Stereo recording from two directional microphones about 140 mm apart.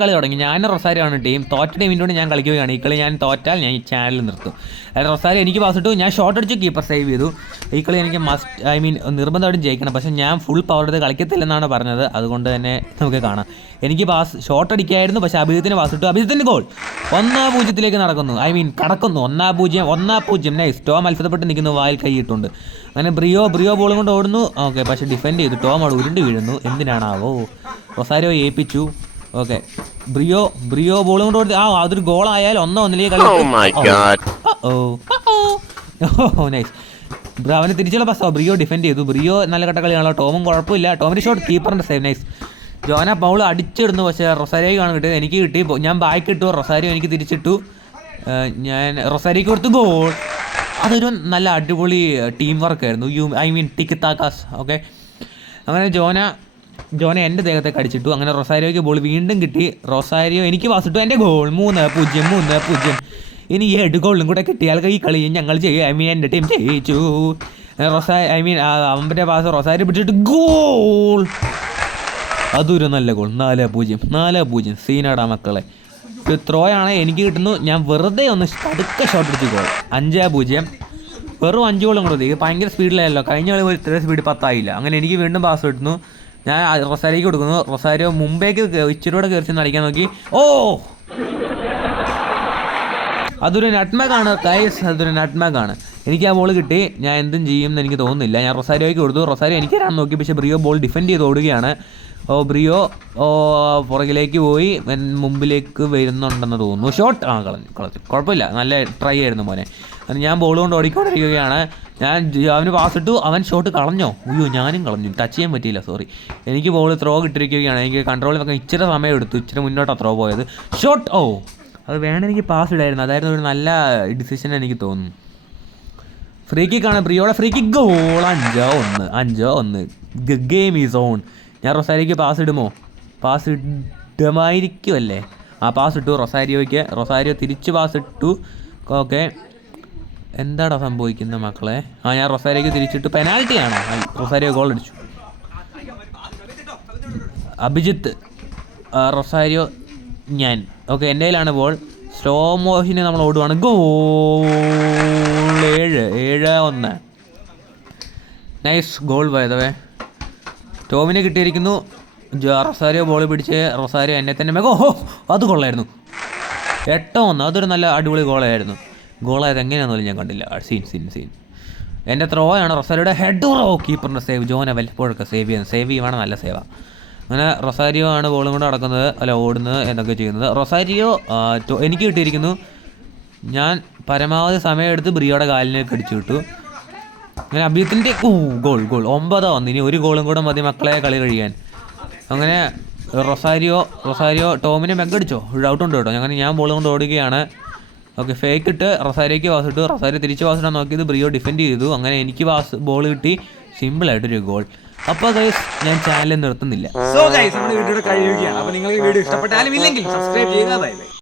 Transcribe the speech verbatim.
കളി തുടങ്ങി. ഞാൻ റൊസാരിയോ ആണ് ടീം. തോറ്റ ടീമിൻ്റെ കൂടെ ഞാൻ കളിക്കുകയാണ്. ഈ കളി ഞാൻ തോറ്റാൽ ഞാൻ ഈ ചാനൽ നിർത്തും. റൊസാരിയോ എനിക്ക് പാസ് ഇട്ടു, ഞാൻ ഷോട്ട് അടിച്ചു, കീപ്പർ സേവ് ചെയ്തു. ഈ കളി എനിക്ക് മസ്റ്റ് ഐ മീൻ നിർബന്ധമായിട്ടും ജയിക്കണം. പക്ഷേ ഞാൻ ഫുൾ പവർ എടുത്ത് കളിക്കത്തില്ലെന്നാണ് പറഞ്ഞത്. അതുകൊണ്ട് തന്നെ നമുക്ക് കാണാം. എനിക്ക് പാസ് ഷോട്ട് അടിക്കായിരുന്നു, പക്ഷേ അഭിജിത്തിന് പാസ് ഇട്ടു. അഭിജിത്തിൻ്റെ ഗോൾ ഒന്നാം പൂജ്യത്തിലേക്ക് നടക്കുന്നു, ഐ മീൻ കടക്കുന്നു. ഒന്നാം പൂജ്യം ഒന്നാം പൂജ്യം നൈസ്. ടോം അത്ഭുതപ്പെട്ട് നിൽക്കുന്നു, വായിൽ കൈയിട്ടുണ്ട്. അങ്ങനെ ബ്രിയോ ബ്രിയോ ബോളും കൊണ്ട് ഓടുന്നു. ഓക്കെ, പക്ഷേ ഡിഫെൻഡ് ചെയ്തു. ടോം അവിടെ ഉരുണ്ട് വീഴുന്നു. എന്തിനാണാവോ? റൊസാരിയോ ഏൽപ്പിച്ചു. ഓക്കെ, ബ്രിയോ ബ്രിയോ ബോളും കൊണ്ട് കൊടുത്ത് ആ അതൊരു ഗോളായാൽ ഒന്നോ ഒന്നിലേക്ക് കളി. ഓ നൈസ്. അവന് തിരിച്ചുള്ള പാസ്. ബ്രിയോ ഡിഫെൻഡ് ചെയ്തു. ബ്രിയോ നല്ല കട്ട കളിയാണല്ലോ. ടോമും കുഴപ്പമില്ല. ടോമിൻ്റെ shot കീപ്പറിൻ്റെ save nice. Jonah Paul അടിച്ചിടുന്നു, പക്ഷേ റൊസാരിയോയ്ക്കാണ് കിട്ടിയത്. എനിക്ക് കിട്ടി. ഞാൻ ബാക്ക് ഇട്ടു, റൊസാരിയോ എനിക്ക് തിരിച്ചിട്ടു. ഞാൻ റൊസാരിയോക്ക് കൊടുത്തു ഗോൾ. അതൊരു നല്ല അടിപൊളി team വർക്കായിരുന്നു. U I mean tick താക്കാസ്. Okay, അങ്ങനെ ജോന ജോന എൻ്റെ ദേഹത്തേക്ക് അടിച്ചിട്ടു. അങ്ങനെ റൊസാരിയോയ്ക്ക് ബോൾ വീണ്ടും കിട്ടി. റൊസാരിയോ എനിക്ക് പാസിട്ടു. എൻ്റെ ഗോൾ. മൂന്ന് പൂജ്യം മൂന്ന് പൂജ്യം. ഇനി ഈ ഹെഡ് ഗോളിലും കൂടെ കിട്ടിയാൽ ഈ കളി ഞങ്ങൾ ചെയ്യും. ഐ മീൻ എൻ്റെ ടീം ജയിച്ചു. റൊസാ ഐ മീൻ അമ്പൻ്റെ പാസ് റൊസാരിയോ പിടിച്ചിട്ട് ഗോൾ. അതൊരു നല്ല ഗോൾ. നാല് പൂജ്യം നാല് പൂജ്യം. സീനാടാ മക്കളെ. ത്രോ ആണ് എനിക്ക് കിട്ടുന്നു. ഞാൻ വെറുതെ ഒന്ന് പതുക്കെ ഷോട്ട് അടിച്ച് ഗോൾ. അഞ്ച് പൂജ്യം. വെറും അഞ്ച് ഗോളും കൂടെ. ഇത് ഭയങ്കര സ്പീഡിലായല്ലോ. കഴിഞ്ഞ കളി ഇത്ര സ്പീഡ് പത്തായില്ല. അങ്ങനെ എനിക്ക് വീണ്ടും പാസ് കിട്ടുന്നു. ഞാൻ റൊസാരിയോക്ക് കൊടുക്കുന്നു. റൊസാരിയോ മുമ്പേക്ക് ഇച്ചിരൂടെ കയറി അടിക്കാൻ നോക്കി. ഓ, അതൊരു നട്ട്മാഗാണ് ഗൈസ്. അതൊരു നട്ട്മാഗാണ്. എനിക്ക് ആ ബോൾ കിട്ടി. ഞാൻ എന്തും ചെയ്യുമെന്ന് എനിക്ക് തോന്നുന്നില്ല. ഞാൻ റൊസാരിയോയ്ക്ക് കൊടുത്തു. റൊസാരിയോ എനിക്ക് തരാൻ നോക്കി, പക്ഷേ ബ്രിയോ ബോൾ ഡിഫെൻഡ് ചെയ്ത് ഓടുകയാണ്. ഓ ബ്രിയോ ഓ പുറകിലേക്ക് പോയി മുമ്പിലേക്ക് വരുന്നുണ്ടെന്ന് തോന്നുന്നു. ഷോട്ട് ആ കളഞ്ഞു കളഞ്ഞു കുഴപ്പമില്ല. നല്ല ട്രൈ ആയിരുന്നു മോനെ. ഞാൻ ബോൾ കൊണ്ട് ഓടിക്കൊണ്ടിരിക്കുകയാണ്. ഞാൻ അവന് പാസ് ഇട്ടു. അവൻ ഷോട്ട് കളഞ്ഞോ? അയ്യോ, ഞാനും കളഞ്ഞു. ടച്ച് ചെയ്യാൻ പറ്റിയില്ല, സോറി. എനിക്ക് ബോൾ ത്രോ കിട്ടിയിരിക്കുകയാണ്. എനിക്ക് കൺട്രോൾ വെക്കാൻ ഇച്ചിരി സമയം എടുത്തു. ഇച്ചിരി മുന്നോട്ടാണ് ത്രോ പോയത്. ഷോട്ട്. ഓ, അത് വേണം. എനിക്ക് പാസ് ഇടായിരുന്നു. അതായിരുന്നു ഒരു നല്ല ഡിസിഷൻ എനിക്ക് തോന്നുന്നു. ഫ്രീ കിക്കാണ്. ബ്രിയോടെ free kick goal. അഞ്ചോ ഒന്ന് അഞ്ചോ ഒന്ന്. Game is on. ഞാൻ റൊസാരിയോയ്ക്ക് പാസ് ഇടുമോ? പാസ് ഇടുമായിരിക്കുമല്ലേ? ആ പാസ് ഇട്ടു റൊസാരിയോയ്ക്ക്. റൊസാരിയോ തിരിച്ച് പാസ് ഇട്ടു. ഓക്കെ, എന്താടാ സംഭവിക്കുന്നത് മക്കളെ? ആ ഞാൻ റൊസാരിയോയ്ക്ക് തിരിച്ചിട്ടു. പെനാൽറ്റിയാണോ? റൊസാരിയോ ഗോൾ അടിച്ചു. അഭിജിത്ത് റൊസാരിയോ ഞാൻ. ഓക്കെ, എൻ്റെ കയ്യിലാണ് ബോൾ. സ്ലോ മോഷന് നമ്മൾ ഓടുവാണ്. ഗോൾ. ഏഴ് ഏഴ് ഒന്ന്. Nice goal പോയതവേ. ടോമിനെ കിട്ടിയിരിക്കുന്നു. റൊസാരിയോ ബോൾ പിടിച്ച് റൊസാരിയോ എന്നെ തന്നെ ഓഹോ അത് കൊള്ളായിരുന്നു. എട്ടോ ഒന്ന്. അതൊരു നല്ല അടിപൊളി ഗോളായിരുന്നു. ഗോളായത് എങ്ങനെയാണെന്നൊന്നും ഞാൻ കണ്ടില്ല. സീൻ സീൻ സീൻ എൻ്റെ ത്രോ ആണ്. റൊസാരിയോയുടെ ഹെഡ് റോ. കീപ്പറിൻ്റെ സേവ്. ജോനെ വല്ലപ്പോഴൊക്കെ സേവ് ചെയ്യുന്നത്. സേവ് ചെയ്യുവാണ് നല്ല സേവാണ്. അങ്ങനെ റൊസാരിയോ ആണ് ബോളും കൊണ്ട് നടക്കുന്നത്, അല്ല ഓടുന്നത് എന്നൊക്കെ ചെയ്യുന്നത്. റൊസാരിയോ എനിക്ക് കിട്ടിയിരിക്കുന്നു. ഞാൻ പരമാവധി സമയമെടുത്ത് ബ്രിയോയുടെ കാലിലേക്ക് അടിച്ചു വിട്ടു. അങ്ങനെ അഭിജിത്തിൻ്റെ ഗോൾ ഗോൾ ഒമ്പതോ ഒന്ന്. ഇനി ഒരു ഗോളും കൂടെ മതി മക്കളെ കളി കഴിയാൻ. അങ്ങനെ റൊസാരിയോ റൊസാരിയോ ടോമിനെ മെഗടിച്ചോ? ഔട്ടുണ്ട് കേട്ടോ. അങ്ങനെ ഞാൻ ബോൾ കൊണ്ട് ഓടുകയാണ്. ഓക്കെ, ഫേക്ക് ഇട്ട് റൊസാരിയോയ്ക്ക് പാസ് ഇട്ടു. റൊസാരിയോ തിരിച്ച് പാസ് ഇടാൻ നോക്കിയത് ബ്രിയോ ഡിഫെൻഡ് ചെയ്തു. അങ്ങനെ എനിക്ക് പാസ് ബോൾ കിട്ടി. സിമ്പിളായിട്ടൊരു ഗോൾ. അപ്പോൾ ഗൈസ് ഞാൻ ചാനൽ നിർത്തുന്നില്ല. സോ ഗൈസ് നമ്മുടെ വീഡിയോയുടെ കഴിയുകയാണ്. അപ്പോൾ നിങ്ങൾക്ക് വീഡിയോ ഇഷ്ടപ്പെട്ടാലും ഇല്ലെങ്കിൽ സബ്സ്ക്രൈബ് ചെയ്യുക. Bye bye.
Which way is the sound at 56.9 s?
50° right (ahead or behind).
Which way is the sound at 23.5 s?
45° right (ahead or behind).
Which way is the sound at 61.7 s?
Centre (ahead or behind).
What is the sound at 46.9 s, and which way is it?
A man's voice, 45° right (ahead or behind).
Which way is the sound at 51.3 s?
40° right (ahead or behind).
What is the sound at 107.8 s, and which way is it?
Speech, 30° right (ahead or behind).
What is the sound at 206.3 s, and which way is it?
Speech, 35° right (ahead or behind).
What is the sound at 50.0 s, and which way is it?
Applause, centre (ahead or behind).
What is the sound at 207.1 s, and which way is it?
Speech, 20° left (ahead or behind).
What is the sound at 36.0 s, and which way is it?
Speech, 55° right (ahead or behind).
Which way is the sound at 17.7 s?
45° right (ahead or behind).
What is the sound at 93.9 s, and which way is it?
A man's voice, 35° right (ahead or behind).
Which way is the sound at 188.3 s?
45° right (ahead or behind).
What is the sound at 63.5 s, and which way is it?
A man's voice, 50° right (ahead or behind).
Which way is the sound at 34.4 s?
50° right (ahead or behind).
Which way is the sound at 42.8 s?
30° right (ahead or behind).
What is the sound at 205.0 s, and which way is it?
Speech, centre (ahead or behind).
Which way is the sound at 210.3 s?
30° left (ahead or behind).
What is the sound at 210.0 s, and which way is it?
Speech, 5° left (ahead or behind).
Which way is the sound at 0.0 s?
45° right (ahead or behind).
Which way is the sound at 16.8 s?
Centre (ahead or behind).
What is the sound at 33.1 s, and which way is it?
Speech, centre (ahead or behind).